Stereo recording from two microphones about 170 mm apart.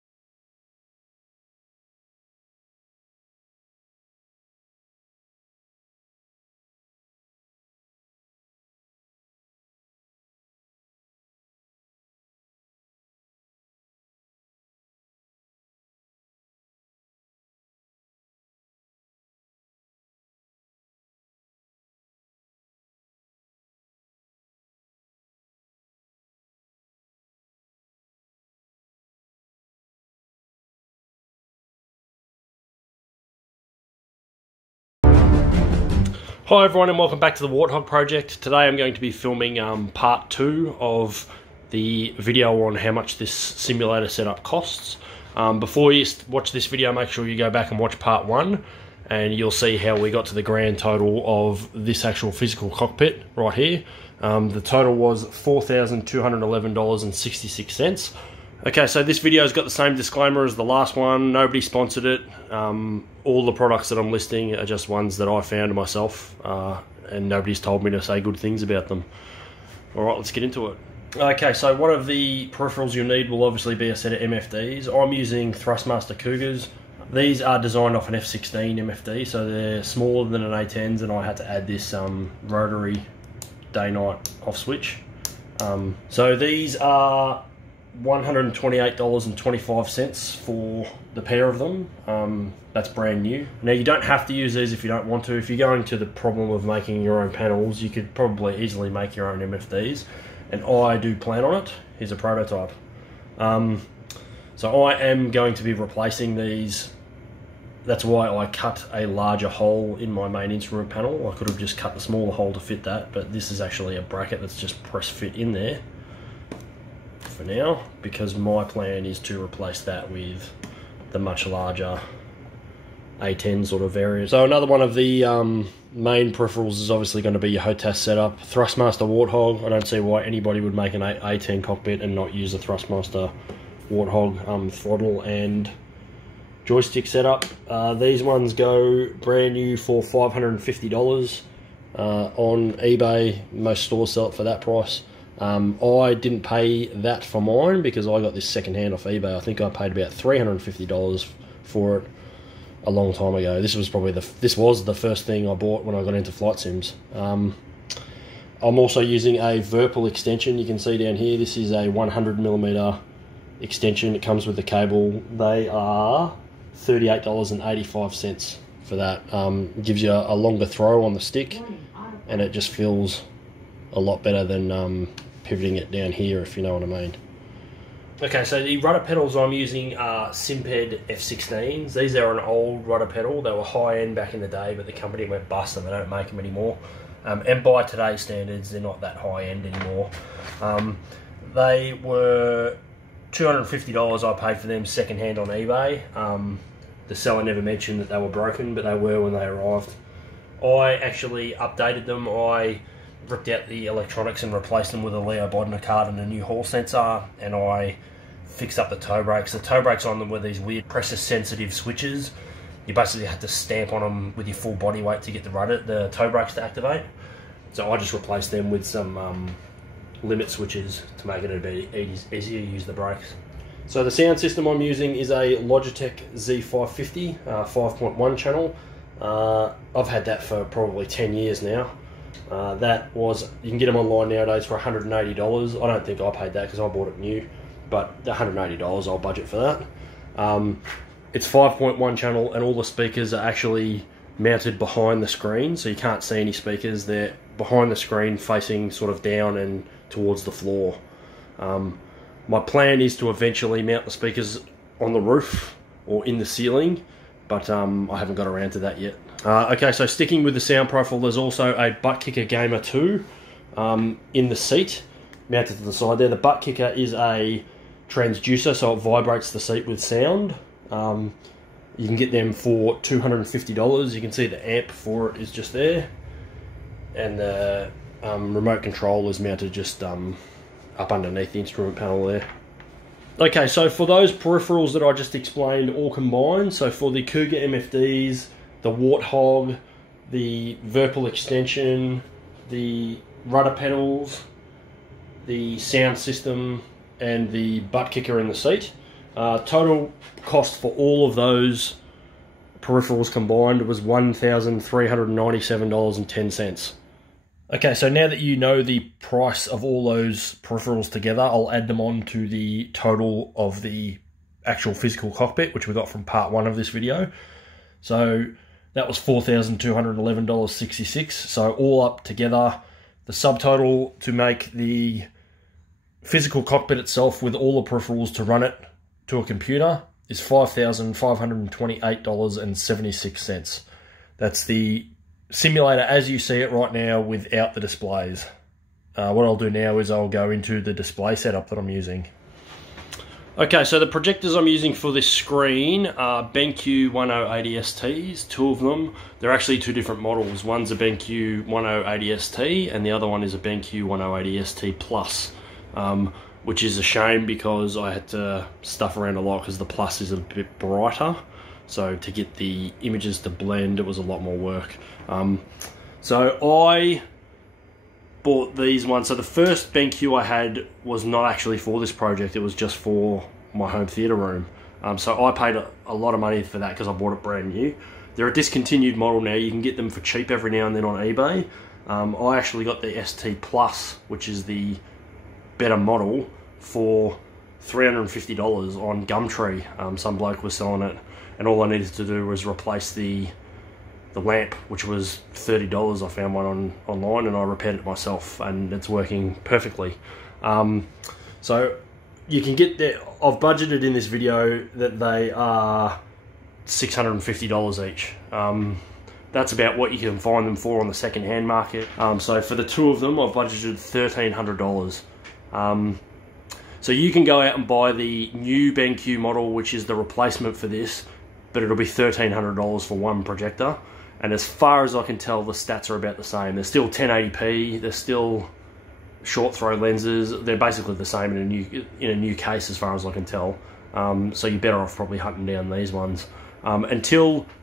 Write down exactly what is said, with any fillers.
Hi everyone and welcome back to the Warthog Project. Today I'm going to be filming um, part two of the video on how much this simulator setup costs. Um, before you watch this video, make sure you go back and watch part one and you'll see how we got to the grand total of this actual physical cockpit right here. Um, the total was four thousand two hundred eleven dollars and sixty-six cents. Okay, so this video's got the same disclaimer as the last one. Nobody sponsored it. Um, all the products that I'm listing are just ones that I found myself, uh, and nobody's told me to say good things about them. All right, let's get into it. Okay, so one of the peripherals you'll need will obviously be a set of M F Ds. I'm using Thrustmaster Cougars. These are designed off an F sixteen M F D, so they're smaller than an A tens, and I had to add this um, rotary day-night off switch. Um, so these are one hundred twenty-eight dollars and twenty-five cents for the pair of them. Um, that's brand new. Now you don't have to use these if you don't want to. If you're going to the problem of making your own panels, you could probably easily make your own M F Ds, and I do plan on it. Here's a prototype. Um, so I am going to be replacing these. That's why I cut a larger hole in my main instrument panel. I could have just cut the smaller hole to fit that, but this is actually a bracket that's just press fit in there for now, because my plan is to replace that with the much larger A ten sort of variant. So another one of the um, main peripherals is obviously going to be your H O T A S setup. Thrustmaster Warthog. I don't see why anybody would make an A ten cockpit and not use a Thrustmaster Warthog um, throttle and joystick setup. Uh, these ones go brand new for five hundred fifty dollars uh, on eBay. Most stores sell it for that price. Um, I didn't pay that for mine because I got this second hand off eBay. I think I paid about three hundred fifty dollars for it a long time ago. This was probably the this was the first thing I bought when I got into flight sims. Um, I'm also using a Virpil extension. You can see down here, this is a one hundred millimeter extension. It comes with the cable. They are thirty-eight dollars and eighty-five cents for that. Um, it gives you a, a longer throw on the stick, and it just feels a lot better than um, pivoting it down here, if you know what I mean. Okay, so the rudder pedals I'm using are Simped F sixteens. These are an old rudder pedal. They were high-end back in the day, but the company went bust and they don't make them anymore. Um, and by today's standards, they're not that high-end anymore. Um, they were two hundred fifty dollars. I paid for them second-hand on eBay. Um, the seller never mentioned that they were broken, but they were when they arrived. I actually updated them. I ripped out the electronics and replaced them with a Leo Bodner card and a new hall sensor, and I fixed up the toe brakes. The toe brakes on them were these weird pressure sensitive switches. You basically had to stamp on them with your full body weight to get the rudder, the toe brakes to activate. So I just replaced them with some um, limit switches to make it a bit easier to use the brakes. So the sound system I'm using is a Logitech Z five fifty, uh, five point one channel. Uh, I've had that for probably ten years now. Uh, that was, you can get them online nowadays for one hundred and eighty dollars. I don't think I paid that because I bought it new, but one hundred and eighty dollars I'll budget for that. Um, it's five point one channel and all the speakers are actually mounted behind the screen, so you can't see any speakers. They're behind the screen facing sort of down and towards the floor. Um, my plan is to eventually mount the speakers on the roof or in the ceiling, but um, I haven't got around to that yet. Uh, okay, so sticking with the sound profile, there's also a Butt Kicker Gamer two um, in the seat, mounted to the side there. The Butt Kicker is a transducer, so it vibrates the seat with sound. Um, you can get them for two hundred and fifty dollars. You can see the amp for it is just there, and the um, remote control is mounted just um, up underneath the instrument panel there. Okay, so for those peripherals that I just explained all combined, so for the Cougar M F Ds, the Warthog, the Virpil extension, the rudder pedals, the sound system, and the butt kicker in the seat, uh, total cost for all of those peripherals combined was one thousand three hundred ninety-seven dollars and ten cents. Okay, so now that you know the price of all those peripherals together, I'll add them on to the total of the actual physical cockpit, which we got from part one of this video. So that was four thousand two hundred eleven dollars and sixty-six cents. So all up together, the subtotal to make the physical cockpit itself with all the peripherals to run it to a computer is five thousand five hundred twenty-eight dollars and seventy-six cents. That's the simulator as you see it right now without the displays. Uh, what I'll do now is I'll go into the display setup that I'm using. Okay, so the projectors I'm using for this screen are BenQ ten eighty S Ts, two of them. They're actually two different models. One's a BenQ ten eighty S T and the other one is a BenQ ten eighty S T Plus, um, which is a shame because I had to stuff around a lot because the Plus is a bit brighter. So to get the images to blend, it was a lot more work. Um, so I bought these ones. So the first BenQ I had was not actually for this project. It was just for my home theater room. Um, so I paid a, a lot of money for that because I bought it brand new. They're a discontinued model now. You can get them for cheap every now and then on eBay. Um, I actually got the S T Plus, which is the better model, for three hundred and fifty dollars on Gumtree. Um, some bloke was selling it, and all I needed to do was replace the the lamp, which was thirty dollars. I found one on online and I repaired it myself, and it's working perfectly. Um, so you can get there. I've budgeted in this video that they are six hundred and fifty dollars each. Um, that's about what you can find them for on the second-hand market. Um, so for the two of them, I've budgeted thirteen hundred dollars. Um, so you can go out and buy the new BenQ model, which is the replacement for this, but it'll be thirteen hundred dollars for one projector. And as far as I can tell, the stats are about the same. They're still ten eighty p, they're still short throw lenses. They're basically the same in a new in a new case as far as I can tell. Um, so you're better off probably hunting down these ones. Um, until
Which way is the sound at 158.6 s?
5° left (ahead or behind).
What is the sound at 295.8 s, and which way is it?
Speech, centre (ahead or behind).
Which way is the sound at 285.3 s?
20° left (ahead or behind).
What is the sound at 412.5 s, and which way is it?
Speech, 25° left (ahead or behind).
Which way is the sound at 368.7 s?
15° left (ahead or behind).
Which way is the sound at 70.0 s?
Centre (ahead or behind).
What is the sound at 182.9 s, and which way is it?
Speech, 5° right (ahead or behind).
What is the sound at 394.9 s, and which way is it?
Speech, centre (ahead or behind).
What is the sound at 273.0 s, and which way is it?
Speech, 25° left (ahead or behind).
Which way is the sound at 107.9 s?
5° left (ahead or behind).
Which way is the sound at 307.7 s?
25° left (ahead or behind).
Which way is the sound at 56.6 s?
Centre (ahead or behind).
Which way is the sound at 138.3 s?
20° left (ahead or behind).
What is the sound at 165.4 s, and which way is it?
Mantra, 15° left (ahead or behind).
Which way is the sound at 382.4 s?
5° left (ahead or behind).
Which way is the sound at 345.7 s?
5° left (ahead or behind).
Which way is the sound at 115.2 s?
5° left (ahead or behind).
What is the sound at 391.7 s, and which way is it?
Speech, 15° left (ahead or behind).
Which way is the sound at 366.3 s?
15° left (ahead or behind).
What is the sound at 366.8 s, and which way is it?
Speech, 5° left (ahead or behind).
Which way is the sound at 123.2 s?
5° left (ahead or behind).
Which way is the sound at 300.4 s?
15° left (ahead or behind).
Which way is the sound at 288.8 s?
Centre (ahead or behind).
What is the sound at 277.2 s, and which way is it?
Speech, 5° right (ahead or behind).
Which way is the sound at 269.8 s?
15° left (ahead or behind).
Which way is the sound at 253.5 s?
5° left (ahead or behind).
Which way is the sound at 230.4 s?
Centre (ahead or behind).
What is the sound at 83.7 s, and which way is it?
Speech, 5° left (ahead or behind).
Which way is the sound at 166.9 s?
10° left (ahead or behind).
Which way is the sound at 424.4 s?
15° left (ahead or behind).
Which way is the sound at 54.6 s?
15° right (ahead or behind).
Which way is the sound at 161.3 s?
Centre (ahead or behind).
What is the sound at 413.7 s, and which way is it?
Speech, 10° left (ahead or behind).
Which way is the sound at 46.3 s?
Centre (ahead or behind).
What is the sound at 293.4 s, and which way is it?
Speech, 5° right (ahead or behind).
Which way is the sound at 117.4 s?
5° left (ahead or behind).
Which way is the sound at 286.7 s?
10° left (ahead or behind).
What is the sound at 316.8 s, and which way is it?
Speech, 30° left (ahead or behind).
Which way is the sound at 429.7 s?
5° left (ahead or behind).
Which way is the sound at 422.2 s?
10° left (ahead or behind).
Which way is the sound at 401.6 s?
25° left (ahead or behind).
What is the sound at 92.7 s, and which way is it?
Speech, 10° left (ahead or behind).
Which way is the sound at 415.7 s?
10° left (ahead or behind).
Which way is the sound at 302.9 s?
20° left (ahead or behind).